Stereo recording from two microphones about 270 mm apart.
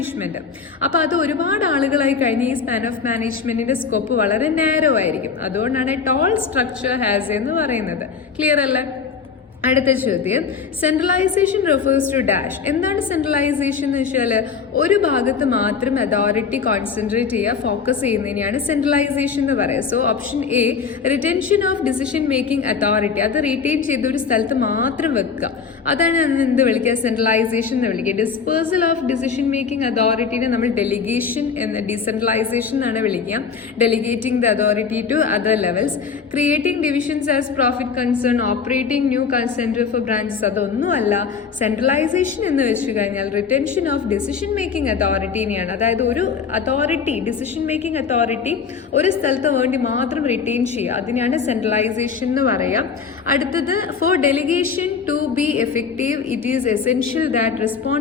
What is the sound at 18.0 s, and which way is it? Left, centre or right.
A woman's voice, centre.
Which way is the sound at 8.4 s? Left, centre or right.
Centre.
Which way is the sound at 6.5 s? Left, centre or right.
Centre.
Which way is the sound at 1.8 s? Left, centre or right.
Centre.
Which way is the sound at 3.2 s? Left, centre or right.
Centre.